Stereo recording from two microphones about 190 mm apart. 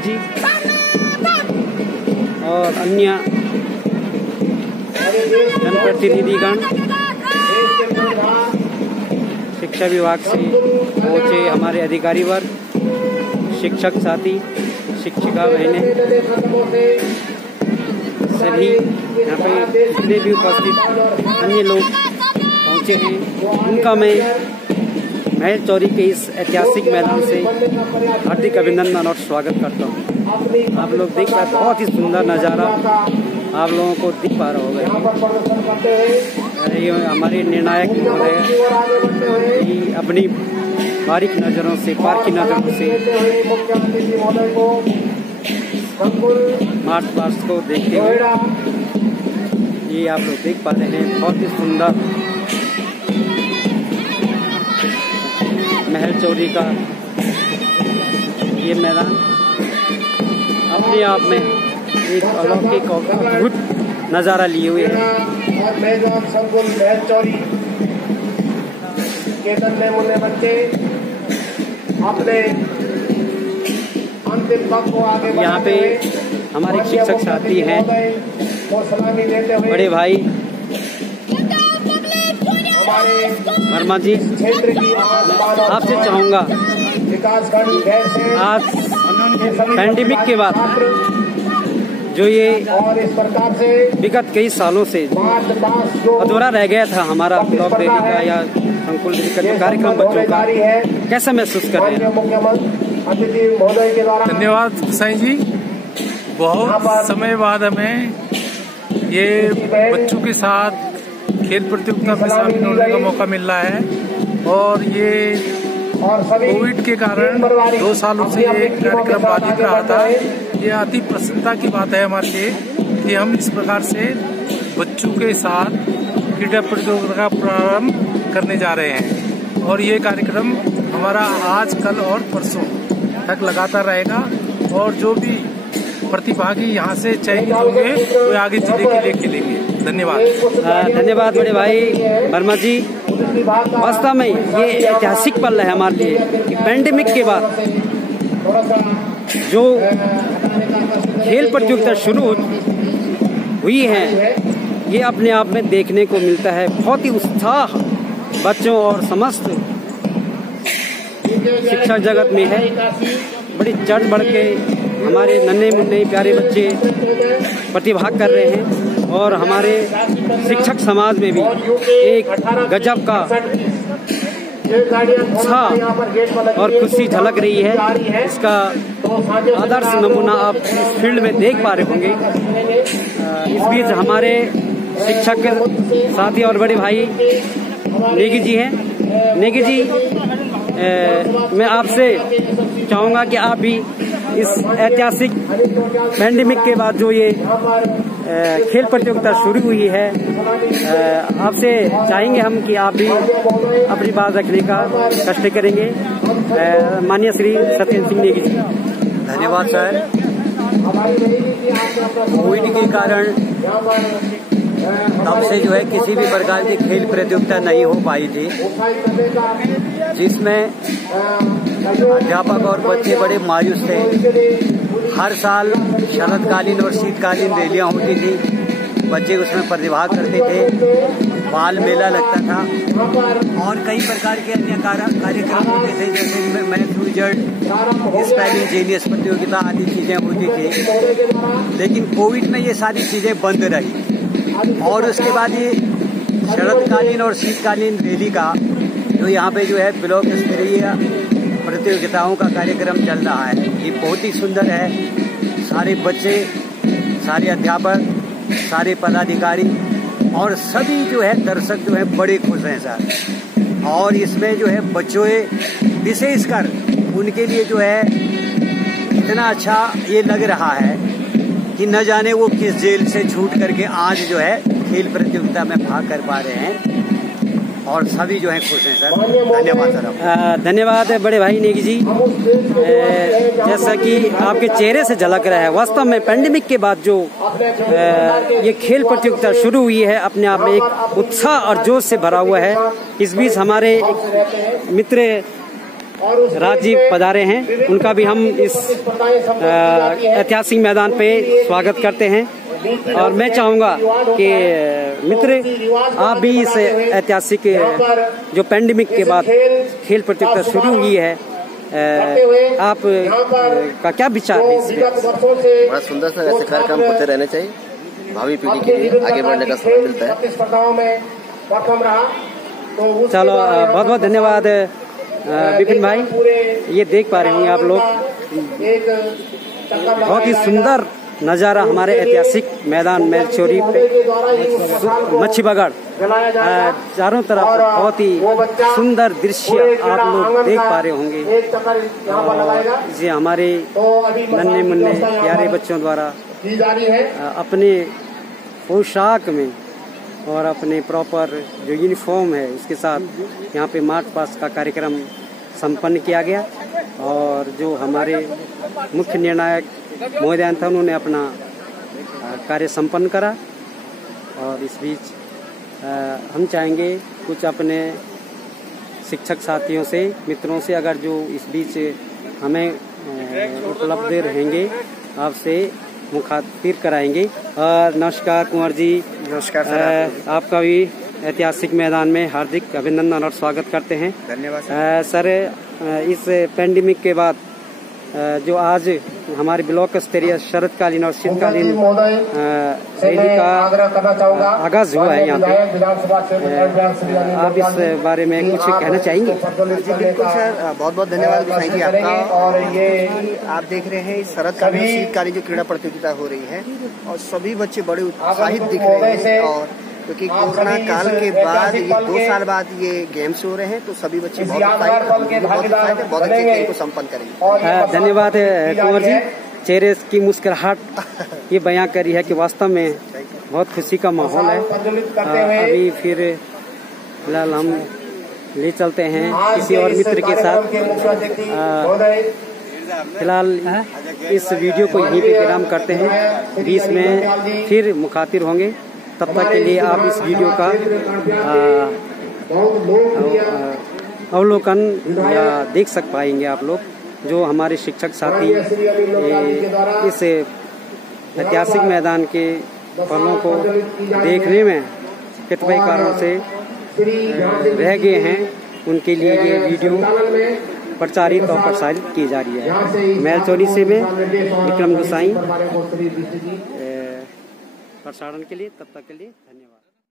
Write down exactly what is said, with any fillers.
जी और अन्य जनप्रतिनिधिगण शिक्षा विभाग से पहुँचे हमारे अधिकारी वर्ग, शिक्षक साथी, शिक्षिका बहनें, सभी यहाँ पे जितने भी उपस्थित अन्य लोग पहुँचे हैं उनका मैं महल चौरी के इस ऐतिहासिक मैदान से हार्दिक अभिनंदन और स्वागत करता हूँ। आप लोग देख रहे बहुत ही सुंदर नज़ारा आप लोगों को दिख पा रहा होगा। ये हमारे निर्णायक महोदय अपनी बारीक नज़रों से, पारखी नज़रों से मार्च पास्ट को देखते हुए ये आप लोग देख पा रहे हैं बहुत ही सुंदर महल चौरी का ये मैदान अपने आप में एक अलौकिक और अद्भुत नज़ारा लिए हुए है। संकुल महल चौरी केतन में मुन्ने बच्चे अपने अंतिम पग को आगे यहाँ पे हमारे शिक्षक साथी हैं, बड़े भाई वर्मा जी, आपसे चाहूँगा आज पैंडेमिक के बाद जो ये विगत कई सालों से अधूरा रह गया था हमारा ब्लॉक डेयरी का या संकुल डेयरी का जो कार्यक्रम बच्चों का, कैसे महसूस कर रहे हैं? धन्यवाद साईं जी, बहुत समय बाद हमें ये बच्चों के साथ खेल प्रतियोगिता में शामिल होने का मौका मिल रहा है और ये कोविड के कारण दो सालों से ये कार्यक्रम बाधित रहा था। ये अति प्रसन्नता की बात है हमारे लिए कि हम इस प्रकार से बच्चों के साथ क्रीड़ा प्रतियोगिता का प्रारंभ करने जा रहे हैं और ये कार्यक्रम हमारा आज, कल और परसों तक लगातार रहेगा और जो भी प्रतिभागी यहाँ से चयनित होंगे वो आगे जिले के लिए खेलेंगे। धन्यवाद। धन्यवाद बड़े भाई वर्मा जी। वास्तव में ये ऐतिहासिक पल है हमारे लिए कि पैंडेमिक के बाद जो खेल प्रतियोगिता शुरू हुई है ये अपने आप में देखने को मिलता है। बहुत ही उत्साह बच्चों और समस्त शिक्षा जगत में है। बड़ी चढ़ बढ़ के हमारे नन्हे मुन्ने प्यारे बच्चे प्रतिभाग कर रहे हैं और हमारे शिक्षक समाज में भी एक गजब का उत्साह और खुशी झलक रही है। इसका आदर्श नमूना आप इस फील्ड में देख पा रहे होंगे। इस बीच हमारे शिक्षक साथी और बड़े भाई नेगी जी हैं। नेगी जी, मैं आपसे चाहूँगा कि आप भी इस ऐतिहासिक पैंडेमिक के बाद जो ये खेल प्रतियोगिता शुरू हुई है, आपसे चाहेंगे हम कि आप भी अपनी बात रखने का कष्ट करेंगे। माननीय श्री सत्येंद्र सिंह नेगी जी। धन्यवाद सर। कोविड के कारण तब से जो है किसी भी प्रकार की खेल प्रतियोगिता नहीं हो पाई थी, जिसमें अध्यापक और बच्चे बड़े मायूस थे। हर साल शरदकालीन और शीतकालीन रैलियां होती थी, बच्चे उसमें प्रतिभाग करते थे, बाल मेला लगता था और कई प्रकार के अन्य कार्यक्रम होते थे जैसे मैथ विजर्ड, स्पेलिंग जीनियस प्रतियोगिता आदि चीजें होती थी। लेकिन कोविड में ये सारी चीजें बंद रही और उसके बाद ये शरदकालीन और शीतकालीन रैली का जो यहाँ पे जो है ब्लॉक स्तरीय प्रतियोगिताओं का कार्यक्रम चल रहा है। बहुत ही सुंदर है। सारे बच्चे, सारे अध्यापक, सारे पदाधिकारी और सभी जो है दर्शक जो है बड़े खुश हैं सर। और इसमें जो है बच्चों विशेषकर उनके लिए जो है इतना अच्छा ये लग रहा है कि न जाने वो किस जेल से छूट करके आज जो है खेल प्रतियोगिता में भाग कर पा रहे हैं और सभी जो है खुश हैं सर। धन्यवाद सर। धन्यवाद बड़े भाई नेगी जी। जैसा कि आपके चेहरे से झलक रहा है, वास्तव में पैंडेमिक के बाद जो ये खेल प्रतियोगिता शुरू हुई है अपने आप में एक उत्साह और जोश से भरा हुआ है। इस बीच हमारे मित्र राजीव पधारे हैं, उनका भी हम इस ऐतिहासिक मैदान पे स्वागत करते हैं। और मैं चाहूँगा कि मित्र आप भी इस ऐतिहासिक जो पैंडेमिक के बाद खेल प्रतियोगिता शुरू हुई है, आप का क्या विचार है इस पे? बड़ा सुंदर सा ऐसे कार्यक्रम होते रहने चाहिए, भावी पीढ़ी के लिए आगे बढ़ने का समय मिलता है। चलो बहुत बहुत धन्यवाद विपिन भाई। ये देख पा रहे होंगे आप लोग, बहुत ही सुंदर नज़ारा हमारे ऐतिहासिक मैदान मेलचोरी पे मच्छी बगड़, चारों तरफ बहुत ही सुंदर दृश्य आप लोग देख पा रहे होंगे। इसे हमारे नन्हे मुन्ने प्यारे बच्चों द्वारा अपने पोशाक में और अपने प्रॉपर जो यूनिफॉर्म है उसके साथ यहाँ पे मार्च पास्ट का कार्यक्रम संपन्न किया गया। और जो हमारे मुख्य निर्णायक महोदय था उन्होंने अपना कार्य संपन्न करा। और इस बीच हम चाहेंगे कुछ अपने शिक्षक साथियों से, मित्रों से, अगर जो इस बीच हमें उपलब्ध रहेंगे आपसे मुखातिब कराएंगे। नमस्कार कुंवर जी। नमस्कार सर। आपका भी ऐतिहासिक मैदान में हार्दिक अभिनंदन और स्वागत करते हैं। धन्यवाद सर। सर इस पैंडेमिक के बाद जो आज हमारे ब्लॉक स्तरीय शरतकालीन और शीतकालीन रैली का आगाज हुआ है यहाँ पे, आप इस बारे में कुछ कहना चाहेंगे? जी बिल्कुल सर, बहुत बहुत धन्यवाद आपका। और ये आप देख रहे हैं शरतकालीन शीतकालीन जो क्रीड़ा प्रतियोगिता हो रही है और सभी बच्चे बड़े उत्साहित दिख रहे हैं। और क्योंकि कोरोना काल के बाद ये दो साल बाद ये गेम्स हो रहे हैं तो सभी बच्चे बहुत उत्साहित हैं, बहुत अच्छे खेल को संपन्न करेंगे। धन्यवाद कुंवर जी। चेहरे की मुस्कुराहट ये बयां करी है कि वास्तव में बहुत खुशी का माहौल है। अभी फिर फिलहाल हम ले चलते हैं किसी और मित्र के साथ। फिलहाल इस वीडियो को यहीं पे विराम करते हैं, बीच में फिर मुखातिब होंगे। तब तक के लिए आप इस वीडियो का अवलोकन या देख सक पाएंगे आप लोग, जो हमारे शिक्षक साथी इस ऐतिहासिक मैदान के पलों को देखने में कतिपय कारणों से रह गए हैं, उनके लिए ये वीडियो प्रचारित और प्रसारित की जा रही है। मेलचोरी से मैं विक्रम गोसाई प्रसारण के लिए। तब तक के लिए धन्यवाद।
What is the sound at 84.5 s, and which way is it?
Speech, 30° left (ahead or behind).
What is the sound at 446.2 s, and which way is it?
Speech, 5° right (ahead or behind).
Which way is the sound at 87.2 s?
50° left (ahead or behind).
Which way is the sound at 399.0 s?
10° right (ahead or behind).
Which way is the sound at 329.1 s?
50° right (ahead or behind).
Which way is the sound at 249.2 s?
5° right (ahead or behind).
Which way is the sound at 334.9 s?
Centre (ahead or behind).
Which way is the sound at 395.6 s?
25° right (ahead or behind).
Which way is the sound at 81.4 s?
45° left (ahead or behind).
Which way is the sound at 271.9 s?
5° right (ahead or behind).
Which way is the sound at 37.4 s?
Centre (ahead or behind).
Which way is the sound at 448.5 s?
60° right (ahead or behind).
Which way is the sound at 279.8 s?
Centre (ahead or behind).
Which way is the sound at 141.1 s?
Centre (ahead or behind).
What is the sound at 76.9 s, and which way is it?
A man's voice, 5° right (ahead or behind).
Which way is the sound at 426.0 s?
15° right (ahead or behind).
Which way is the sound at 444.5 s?
5° right (ahead or behind).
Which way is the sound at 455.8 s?
60° right (ahead or behind).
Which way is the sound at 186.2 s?
5° left (ahead or behind).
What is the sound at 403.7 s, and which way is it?
Speech, centre (ahead or behind).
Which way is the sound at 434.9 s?
15° right (ahead or behind).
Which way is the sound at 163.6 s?
Centre (ahead or behind).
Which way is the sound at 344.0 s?
30° right (ahead or behind).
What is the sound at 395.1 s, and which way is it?
Speech, 10° right (ahead or behind).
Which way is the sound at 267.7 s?
5° right (ahead or behind).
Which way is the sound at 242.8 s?
Centre (ahead or behind).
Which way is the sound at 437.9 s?
10° right (ahead or behind).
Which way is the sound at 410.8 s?
Centre (ahead or behind).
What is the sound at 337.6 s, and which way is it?
A man's voice, 15° left (ahead or behind).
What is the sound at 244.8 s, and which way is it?
Speech, 5° right (ahead or behind).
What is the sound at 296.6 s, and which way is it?
A man's voice, centre (ahead or behind).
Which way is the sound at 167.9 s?
Centre (ahead or behind).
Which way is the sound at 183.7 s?
10° left (ahead or behind).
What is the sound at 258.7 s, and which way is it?
Speech, 5° right (ahead or behind).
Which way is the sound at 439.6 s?
55° right (ahead or behind).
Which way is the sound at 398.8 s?
20° right (ahead or behind).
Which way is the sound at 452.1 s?
5° right (ahead or behind).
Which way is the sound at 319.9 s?
50° right (ahead or behind).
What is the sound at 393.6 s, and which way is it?
Speech, 5° right (ahead or behind).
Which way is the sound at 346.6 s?
55° right (ahead or behind).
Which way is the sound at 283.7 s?
Centre (ahead or behind).